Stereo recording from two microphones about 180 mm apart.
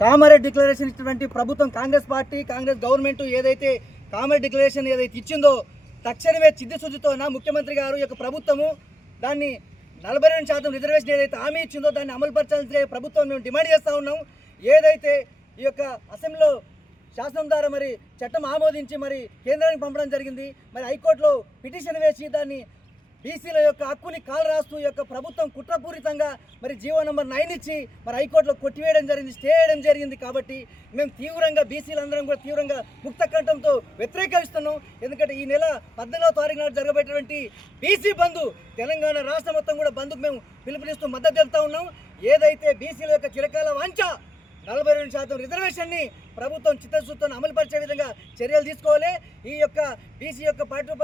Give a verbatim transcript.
Kamareddy declaration ఇచ్చినటువంటి ప్రభుత్వం Congress party Congress government ఏదైతే కామారెడ్డి డిక్లరేషన్ ఏదైతే ఇచ్చిందో తక్షణమే చిత్తశుద్ధితో నా ముఖ్యమంత్రి గారు యొక్క ప్రభుత్వము దాన్ని నలభై రెండు శాతం రిజర్వేషన్ ఏదైతే హామీ ఇచ్చిందో దాన్ని అమలుపరచాల్సిన ప్రభుత్వం మేము డిమాండ్ చేస్తూ ఉన్నాం. ఏదైతే ఈ యొక్క అసెంబ్లీలో శాసనం ద్వారా మరి చట్టం ఆమోదించి మరి కేంద్రానికి పంపడం జరిగింది, మరి హైకోర్టులో పిటిషన్ వేసి దాన్ని బీసీల యొక్క హక్కుని కాలు రాస్తూ ఈ యొక్క ప్రభుత్వం కుట్రపూరితంగా మరి జీవో నెంబర్ నైన్ ఇచ్చి మరి హైకోర్టులో కొట్టివేయడం జరిగింది, స్టే చేయడం జరిగింది. కాబట్టి మేము తీవ్రంగా బీసీలందరం కూడా తీవ్రంగా ముక్త కంఠంతో వ్యతిరేకిస్తున్నాం. ఎందుకంటే ఈ నెల పద్దెనిమిదవ తారీఖు నాడు జరగబెట్టినటువంటి బీసీ బంధు తెలంగాణ రాష్ట్రం మొత్తం కూడా బంధుకు మేము పిలుపునిస్తూ మద్దతు తెలుపుతా ఉన్నాం. ఏదైతే బీసీల యొక్క చిరకాల వాంఛ నలభై రెండు శాతం రిజర్వేషన్ని ప్రభుత్వం చిత్తశుద్ధితో అమలుపరిచే విధంగా చర్యలు తీసుకోవాలి. ఈ యొక్క బీసీ యొక్క పార్టీ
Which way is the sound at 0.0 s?
15° left (ahead or behind).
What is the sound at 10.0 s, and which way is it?
Speech, 10° left (ahead or behind).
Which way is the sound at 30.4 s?
55° left (ahead or behind).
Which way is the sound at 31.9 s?
15° left (ahead or behind).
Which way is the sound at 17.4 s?
10° left (ahead or behind).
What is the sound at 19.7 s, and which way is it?
A man's voice, 10° left (ahead or behind).